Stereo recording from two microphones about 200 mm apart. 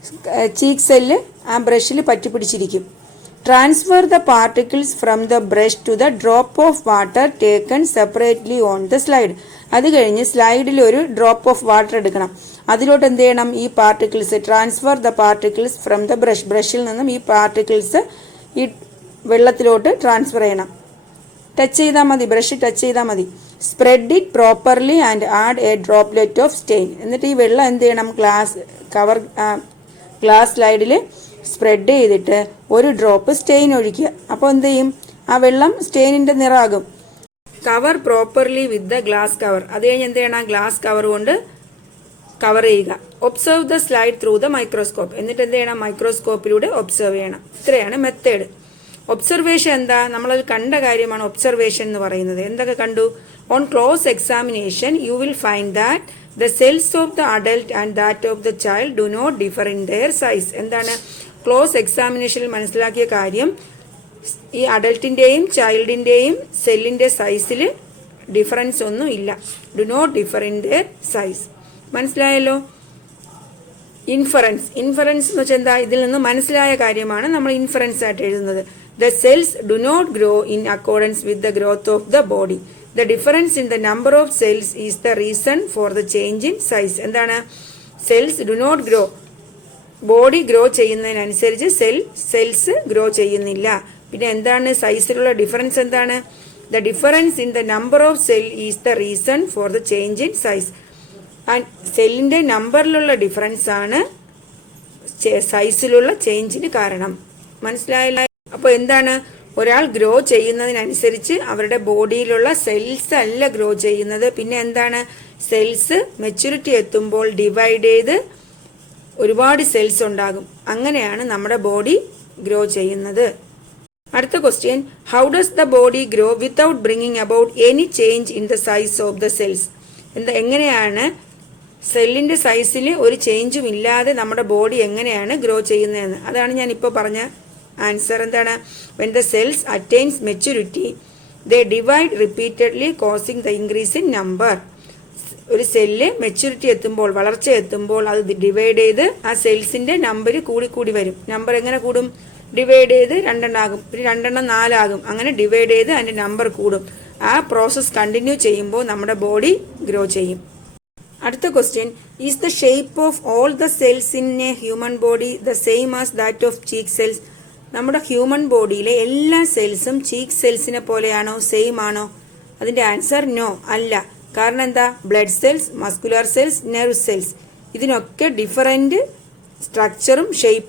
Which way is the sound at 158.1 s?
5° left (ahead or behind).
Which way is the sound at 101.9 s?
15° left (ahead or behind).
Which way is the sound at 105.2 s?
10° left (ahead or behind).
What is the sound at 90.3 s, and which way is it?
A woman's voice, 10° left (ahead or behind).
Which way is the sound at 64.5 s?
15° left (ahead or behind).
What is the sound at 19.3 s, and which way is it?
Speech, 20° left (ahead or behind).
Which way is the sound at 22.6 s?
20° left (ahead or behind).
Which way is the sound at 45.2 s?
10° left (ahead or behind).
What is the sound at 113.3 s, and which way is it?
Speech, 5° left (ahead or behind).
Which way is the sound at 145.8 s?
10° left (ahead or behind).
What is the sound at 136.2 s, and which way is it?
A woman's voice, 10° left (ahead or behind).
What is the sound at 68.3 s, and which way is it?
A woman's voice, 10° left (ahead or behind).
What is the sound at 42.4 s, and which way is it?
A woman's voice, 10° left (ahead or behind).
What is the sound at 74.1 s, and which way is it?
A woman's voice, 15° left (ahead or behind).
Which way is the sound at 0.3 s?
15° left (ahead or behind).